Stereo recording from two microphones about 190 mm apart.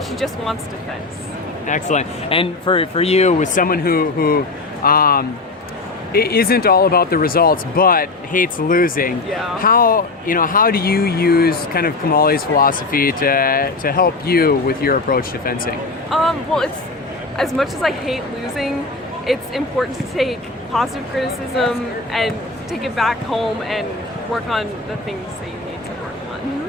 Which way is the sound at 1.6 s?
40° left (ahead or behind).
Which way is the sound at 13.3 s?
50° left (ahead or behind).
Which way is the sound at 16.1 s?
Centre (ahead or behind).